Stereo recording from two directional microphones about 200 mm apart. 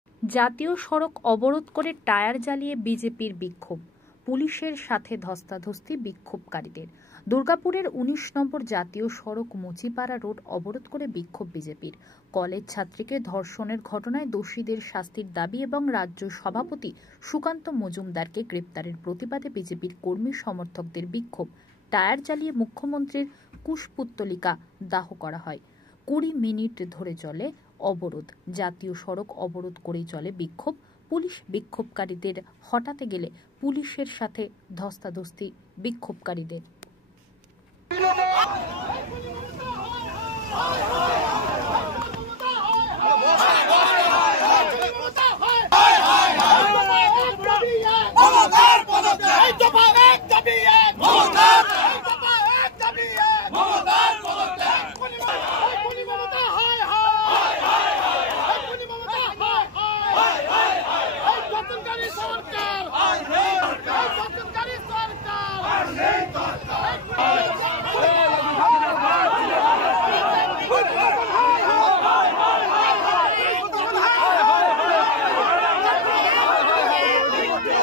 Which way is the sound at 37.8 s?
55° right (ahead or behind).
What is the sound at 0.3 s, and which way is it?
A woman's voice, 10° left (ahead or behind).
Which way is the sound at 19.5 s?
20° left (ahead or behind).